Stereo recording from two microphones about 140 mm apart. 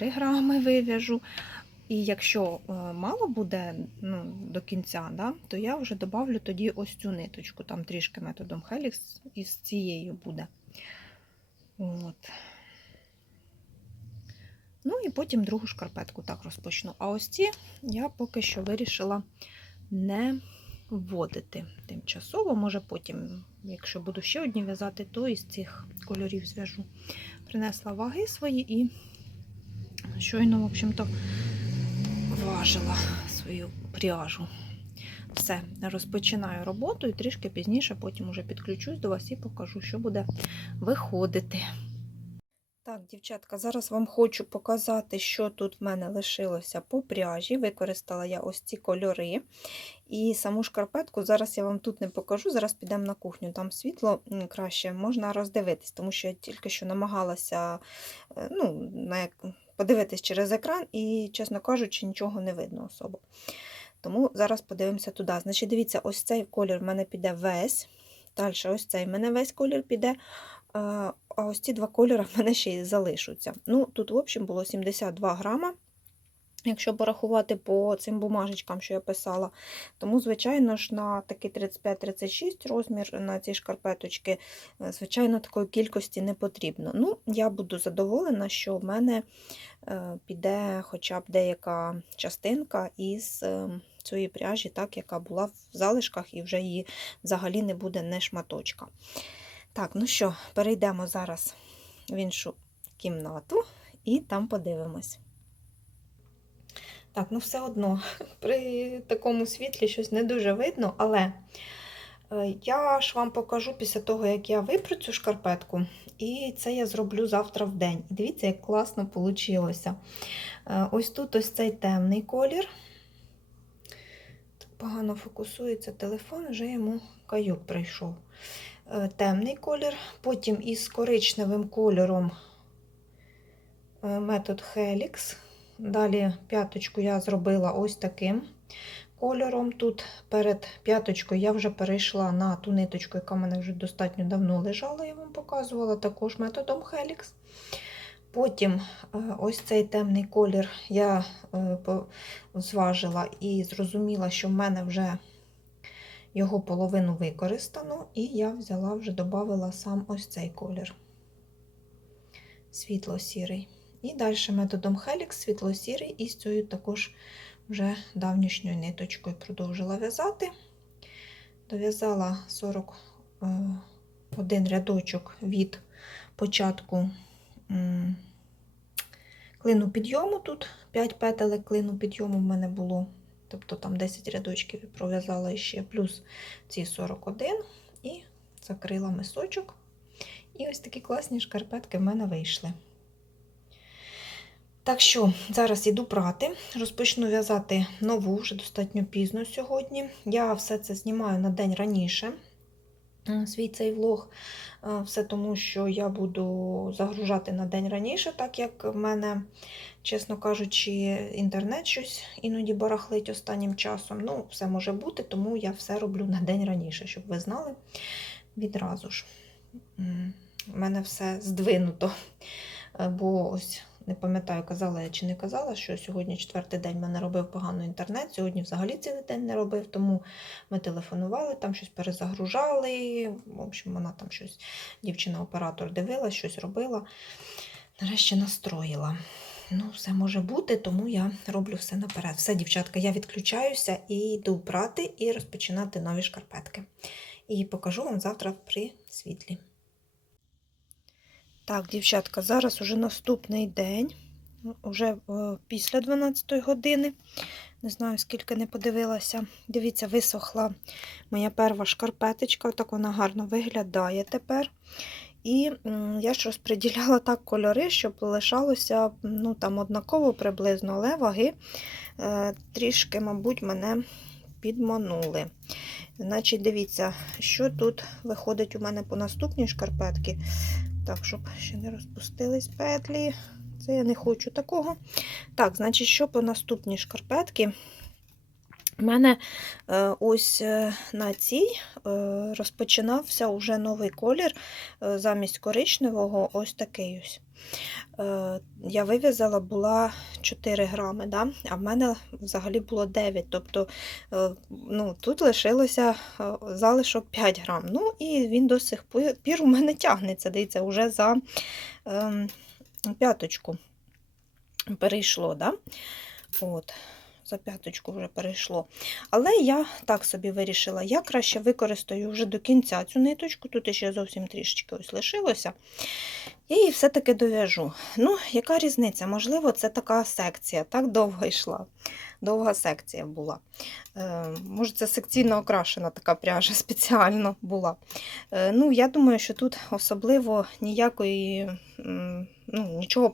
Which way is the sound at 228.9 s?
Centre (ahead or behind).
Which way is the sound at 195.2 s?
Centre (ahead or behind).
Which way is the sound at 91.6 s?
5° left (ahead or behind).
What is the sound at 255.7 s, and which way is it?
Speech, centre (ahead or behind).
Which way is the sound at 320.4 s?
5° left (ahead or behind).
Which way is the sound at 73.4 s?
15° left (ahead or behind).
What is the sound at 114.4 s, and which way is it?
Speech, centre (ahead or behind).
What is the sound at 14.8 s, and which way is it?
Speech, 15° right (ahead or behind).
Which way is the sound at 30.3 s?
5° right (ahead or behind).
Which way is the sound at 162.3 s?
Centre (ahead or behind).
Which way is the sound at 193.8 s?
Centre (ahead or behind).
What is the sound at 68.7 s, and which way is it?
Speech, centre (ahead or behind).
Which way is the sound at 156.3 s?
5° left (ahead or behind).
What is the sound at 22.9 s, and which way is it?
A woman's voice, 10° right (ahead or behind).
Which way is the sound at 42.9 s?
Centre (ahead or behind).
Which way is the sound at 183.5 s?
5° left (ahead or behind).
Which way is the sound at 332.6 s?
Centre (ahead or behind).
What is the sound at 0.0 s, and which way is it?
Speech, 10° right (ahead or behind).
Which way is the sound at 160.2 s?
Centre (ahead or behind).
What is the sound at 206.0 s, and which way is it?
Speech, 10° right (ahead or behind).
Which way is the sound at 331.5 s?
10° right (ahead or behind).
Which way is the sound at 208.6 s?
Centre (ahead or behind).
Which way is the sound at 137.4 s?
5° left (ahead or behind).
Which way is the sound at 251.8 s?
Centre (ahead or behind).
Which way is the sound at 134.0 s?
Centre (ahead or behind).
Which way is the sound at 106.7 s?
Centre (ahead or behind).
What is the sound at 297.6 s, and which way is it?
Speech, 5° right (ahead or behind).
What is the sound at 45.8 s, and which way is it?
Speech, 5° left (ahead or behind).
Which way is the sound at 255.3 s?
15° left (ahead or behind).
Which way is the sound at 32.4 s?
10° right (ahead or behind).